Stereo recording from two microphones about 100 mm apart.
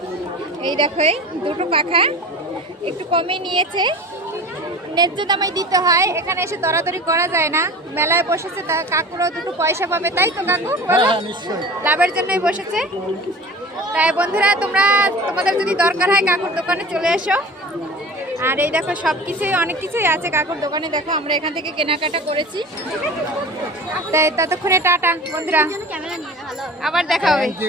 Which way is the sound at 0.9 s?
90° right.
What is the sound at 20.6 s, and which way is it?
Speech, 45° right (ahead or behind).